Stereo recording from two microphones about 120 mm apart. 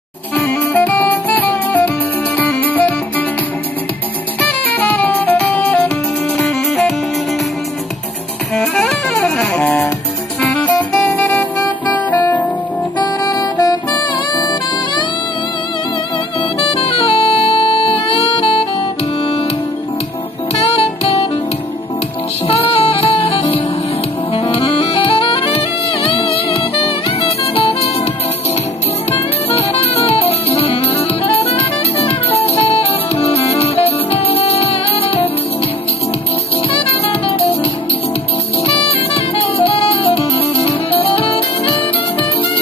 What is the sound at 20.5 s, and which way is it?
Music, 55° left (ahead or behind).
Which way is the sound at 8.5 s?
Centre (ahead or behind).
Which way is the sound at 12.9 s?
35° left (ahead or behind).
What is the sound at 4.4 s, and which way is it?
Music, 15° left (ahead or behind).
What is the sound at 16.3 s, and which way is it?
Music, 50° left (ahead or behind).